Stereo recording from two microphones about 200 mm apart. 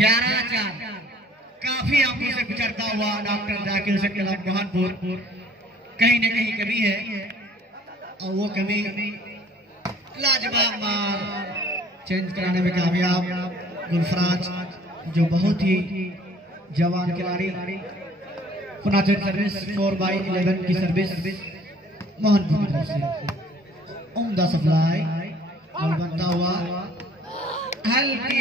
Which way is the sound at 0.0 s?
55° right (ahead or behind).